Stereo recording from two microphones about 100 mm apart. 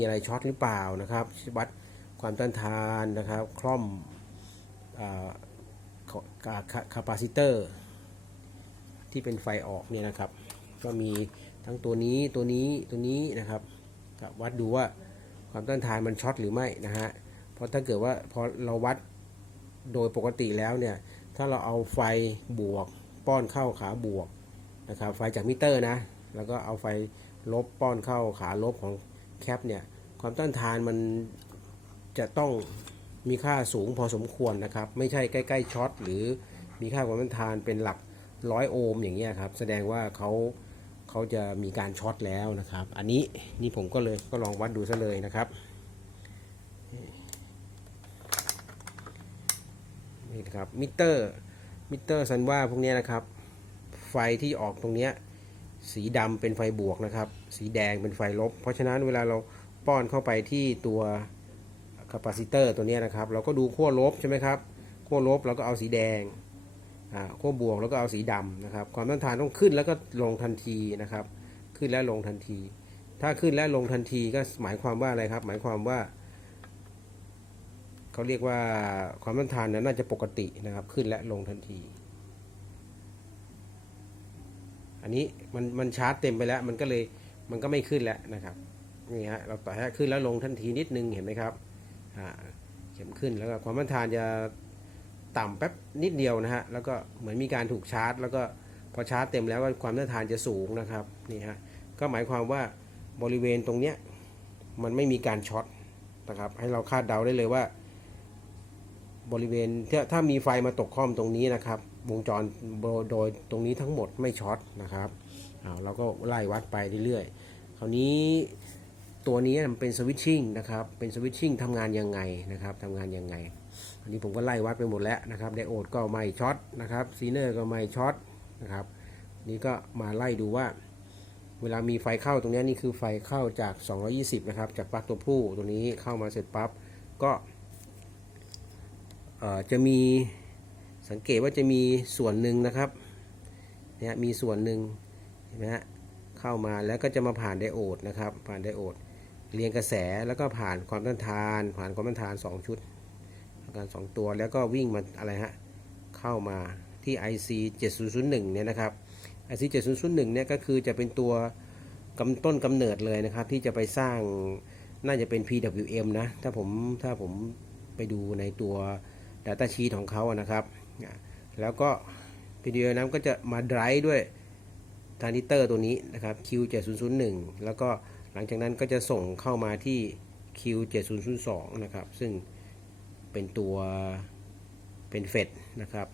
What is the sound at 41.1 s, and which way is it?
Speech, 35° left (ahead or behind).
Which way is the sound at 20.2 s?
40° left (ahead or behind).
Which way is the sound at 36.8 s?
20° left (ahead or behind).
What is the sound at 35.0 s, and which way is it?
Speech, 15° left (ahead or behind).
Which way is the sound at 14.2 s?
55° left (ahead or behind).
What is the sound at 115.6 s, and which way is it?
A man's voice, 65° left (ahead or behind).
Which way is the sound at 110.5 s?
30° left (ahead or behind).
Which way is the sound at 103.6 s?
30° left (ahead or behind).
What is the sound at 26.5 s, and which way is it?
Speech, 35° left (ahead or behind).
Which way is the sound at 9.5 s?
30° left (ahead or behind).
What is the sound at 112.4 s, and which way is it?
Speech, 35° left (ahead or behind).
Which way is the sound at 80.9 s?
40° left (ahead or behind).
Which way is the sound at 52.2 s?
20° left (ahead or behind).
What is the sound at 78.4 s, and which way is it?
A man's voice, 20° left (ahead or behind).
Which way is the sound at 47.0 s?
40° left (ahead or behind).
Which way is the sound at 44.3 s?
45° left (ahead or behind).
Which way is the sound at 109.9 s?
15° left (ahead or behind).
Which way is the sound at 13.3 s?
35° left (ahead or behind).